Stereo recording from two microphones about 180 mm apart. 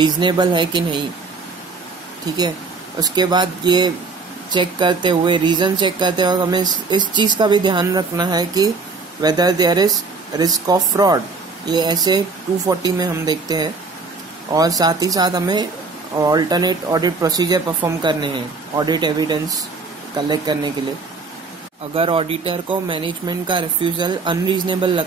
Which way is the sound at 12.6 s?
20° right (ahead or behind).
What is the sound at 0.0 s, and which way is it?
Speech, 25° right (ahead or behind).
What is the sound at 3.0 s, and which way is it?
Speech, 25° right (ahead or behind).